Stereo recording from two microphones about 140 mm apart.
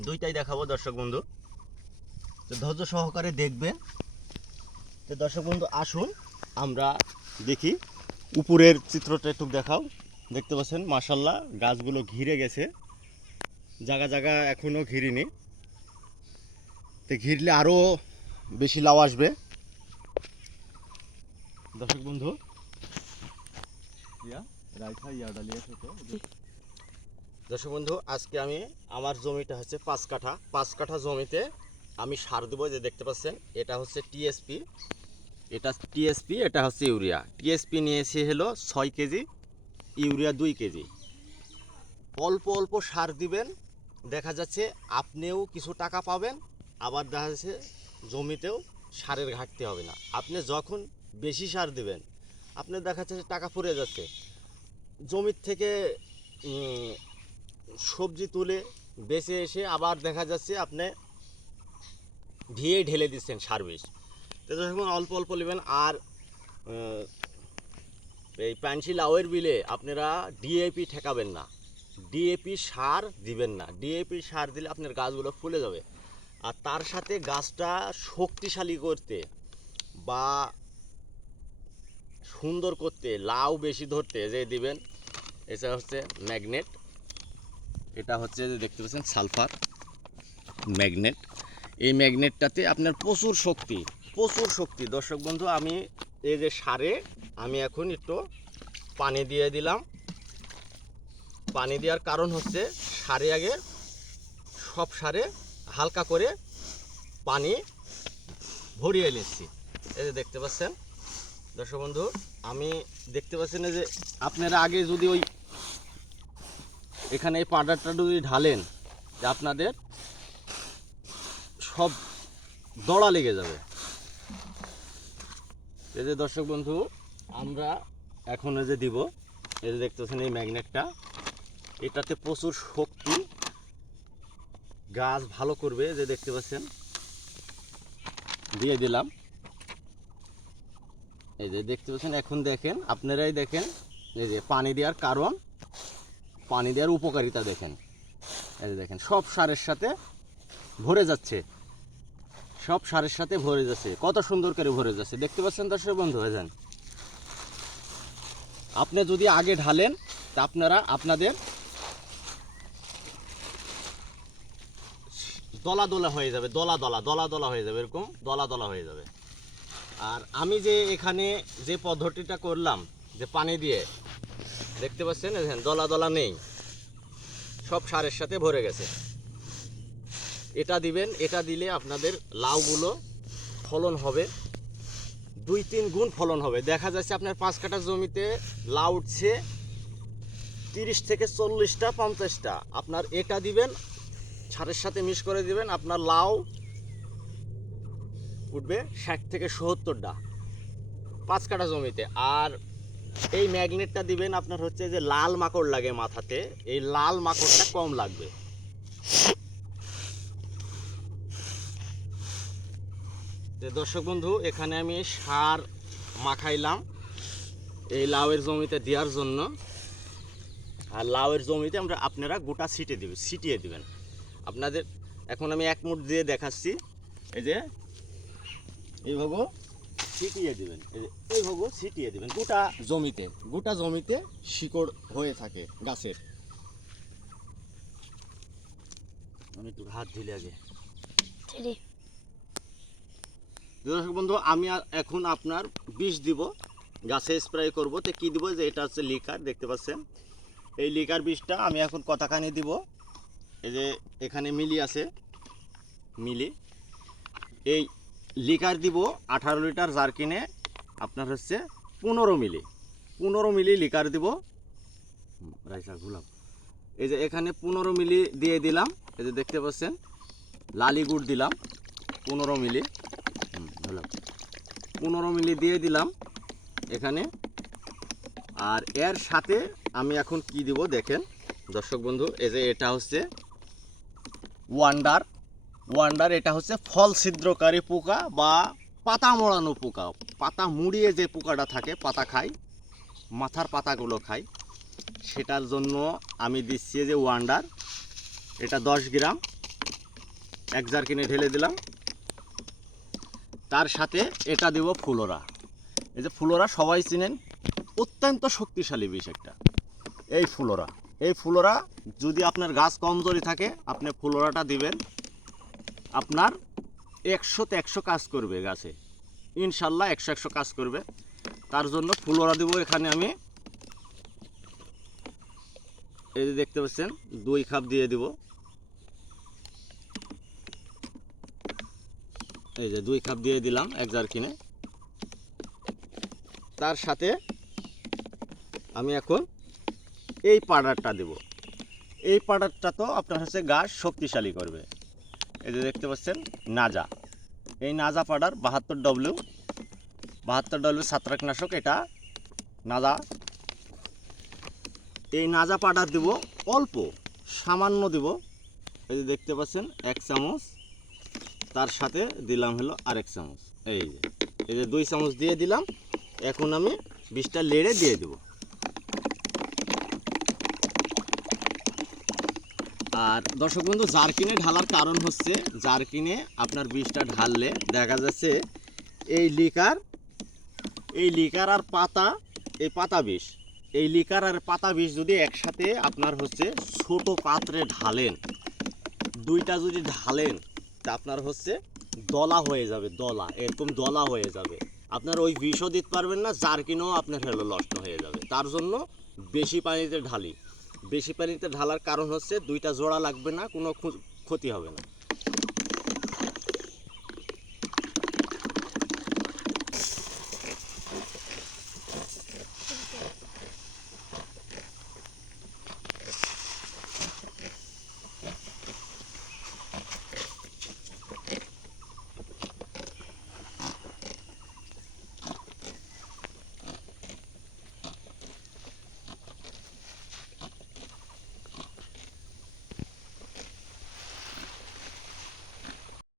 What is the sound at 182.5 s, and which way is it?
A man's voice, 25° right (ahead or behind).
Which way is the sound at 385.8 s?
60° right (ahead or behind).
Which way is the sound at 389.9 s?
15° right (ahead or behind).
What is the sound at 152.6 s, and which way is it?
Speech, 15° right (ahead or behind).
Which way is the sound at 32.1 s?
45° right (ahead or behind).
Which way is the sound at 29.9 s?
50° right (ahead or behind).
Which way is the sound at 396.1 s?
15° right (ahead or behind).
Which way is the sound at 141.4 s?
25° right (ahead or behind).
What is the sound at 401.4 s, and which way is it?
Speech, 15° right (ahead or behind).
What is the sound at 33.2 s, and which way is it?
Speech, 10° right (ahead or behind).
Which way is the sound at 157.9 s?
20° right (ahead or behind).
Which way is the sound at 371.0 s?
15° right (ahead or behind).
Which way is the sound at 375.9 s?
50° left (ahead or behind).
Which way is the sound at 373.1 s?
55° left (ahead or behind).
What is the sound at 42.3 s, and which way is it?
Speech, 5° right (ahead or behind).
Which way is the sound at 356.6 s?
35° left (ahead or behind).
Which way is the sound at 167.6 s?
5° right (ahead or behind).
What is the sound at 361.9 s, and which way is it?
Speech, 45° left (ahead or behind).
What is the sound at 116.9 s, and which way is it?
Speech, 15° right (ahead or behind).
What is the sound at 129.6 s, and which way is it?
Speech, 5° right (ahead or behind).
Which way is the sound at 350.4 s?
10° left (ahead or behind).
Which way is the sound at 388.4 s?
20° right (ahead or behind).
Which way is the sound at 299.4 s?
50° right (ahead or behind).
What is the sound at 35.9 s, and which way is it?
Speech, 15° right (ahead or behind).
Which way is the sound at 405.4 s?
10° right (ahead or behind).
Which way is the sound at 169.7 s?
5° right (ahead or behind).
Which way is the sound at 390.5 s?
15° right (ahead or behind).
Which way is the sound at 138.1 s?
45° right (ahead or behind).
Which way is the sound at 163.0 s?
55° right (ahead or behind).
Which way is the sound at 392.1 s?
15° right (ahead or behind).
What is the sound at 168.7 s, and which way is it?
Speech, 15° right (ahead or behind).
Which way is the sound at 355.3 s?
20° left (ahead or behind).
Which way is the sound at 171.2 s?
35° right (ahead or behind).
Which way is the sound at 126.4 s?
40° right (ahead or behind).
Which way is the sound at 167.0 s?
35° right (ahead or behind).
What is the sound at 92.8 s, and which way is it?
Speech, 75° left (ahead or behind).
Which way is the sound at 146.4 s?
20° right (ahead or behind).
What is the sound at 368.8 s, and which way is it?
Computer keyboard, 15° right (ahead or behind).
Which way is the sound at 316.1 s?
15° left (ahead or behind).